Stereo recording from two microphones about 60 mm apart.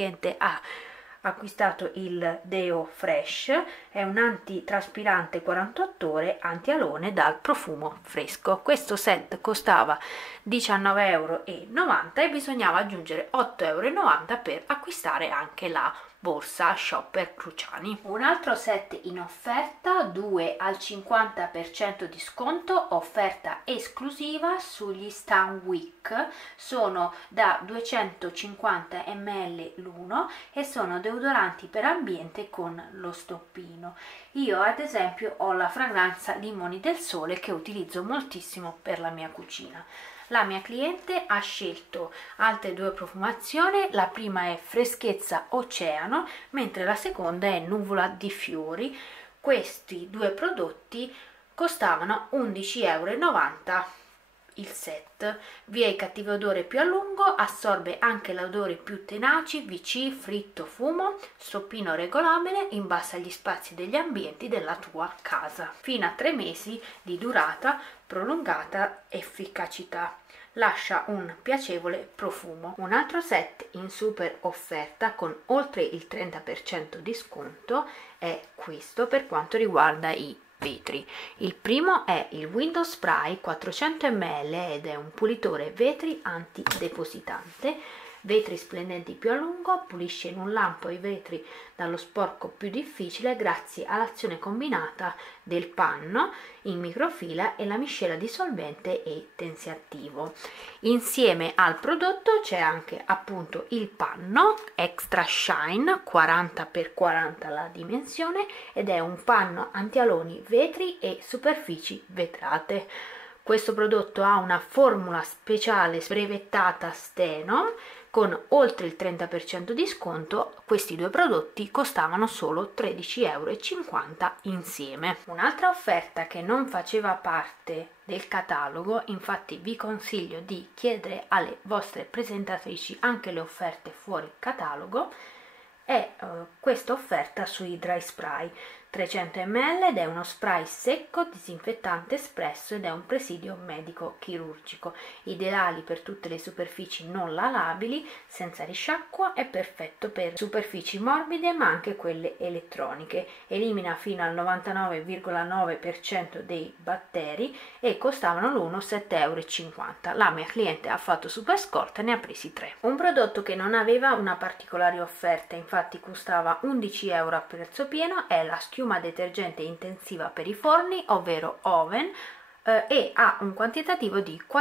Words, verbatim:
ha acquistato il deo Fresh, è un antitraspirante quarantotto ore antialone dal profumo fresco. Questo set costava diciannove euro e novanta e bisognava aggiungere otto euro e novanta per acquistare anche la borsa Shopper Cruciani. Un altro set in offerta, due al cinquanta per cento di sconto, offerta esclusiva sugli Stan Wick, sono da duecentocinquanta millilitri l'uno e sono deodoranti per ambiente con lo stoppino. Io ad esempio ho la fragranza Limoni del Sole che utilizzo moltissimo per la mia cucina. La mia cliente ha scelto altre due profumazioni, la prima è Freschezza Oceano, mentre la seconda è Nuvola di Fiori. Questi due prodotti costavano undici euro e novanta il set. Via il cattivo odore più a lungo, assorbe anche l'odore più tenaci, V C, fritto, fumo, stoppino regolabile, imbassa gli spazi degli ambienti della tua casa. Fino a tre mesi di durata, prolungata efficacità. Lascia un piacevole profumo. Un altro set in super offerta con oltre il trenta per cento di sconto è questo per quanto riguarda i vetri. Il primo è il Window Spray quattrocento millilitri ed è un pulitore vetri antidepositante. Vetri splendenti più a lungo, pulisce in un lampo i vetri dallo sporco più difficile grazie all'azione combinata del panno in microfila e la miscela di solvente e tensiativo. Insieme al prodotto c'è anche appunto il panno Extra Shine quaranta per quaranta la dimensione ed è un panno antialoni vetri e superfici vetrate. Questo prodotto ha una formula speciale brevettata Steno con oltre il trenta per cento di sconto. Questi due prodotti costavano solo tredici euro e cinquanta insieme. Un'altra offerta che non faceva parte del catalogo, infatti vi consiglio di chiedere alle vostre presentatrici anche le offerte fuori catalogo, è uh, questa offerta sui dry spray trecento millilitri ed è uno spray secco disinfettante espresso ed è un presidio medico chirurgico, ideali per tutte le superfici non lavabili, senza risciacquo, è perfetto per superfici morbide ma anche quelle elettroniche, elimina fino al novantanove virgola nove per cento dei batteri e costavano l'uno sette euro e cinquanta. La mia cliente ha fatto super scorta e ne ha presi tre. Un prodotto che non aveva una particolare offerta, infatti costava undici euro a prezzo pieno, è la schiuma detergente intensiva per i forni, ovvero Oven, eh, e ha un quantitativo di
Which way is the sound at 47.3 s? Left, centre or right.
Centre.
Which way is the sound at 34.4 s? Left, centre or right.
Centre.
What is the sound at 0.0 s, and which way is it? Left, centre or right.
Speech, centre.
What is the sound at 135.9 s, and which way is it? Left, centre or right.
Speech, centre.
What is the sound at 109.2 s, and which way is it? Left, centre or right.
A woman's voice, left.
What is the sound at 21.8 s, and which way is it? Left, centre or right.
A woman's voice, centre.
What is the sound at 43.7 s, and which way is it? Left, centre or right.
Speech, centre.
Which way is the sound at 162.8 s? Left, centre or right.
Left.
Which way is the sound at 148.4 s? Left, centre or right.
Centre.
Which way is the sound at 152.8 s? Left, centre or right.
Centre.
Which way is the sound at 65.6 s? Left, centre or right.
Centre.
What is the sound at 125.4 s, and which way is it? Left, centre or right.
Speech, centre.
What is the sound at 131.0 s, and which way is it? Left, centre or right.
Speech, centre.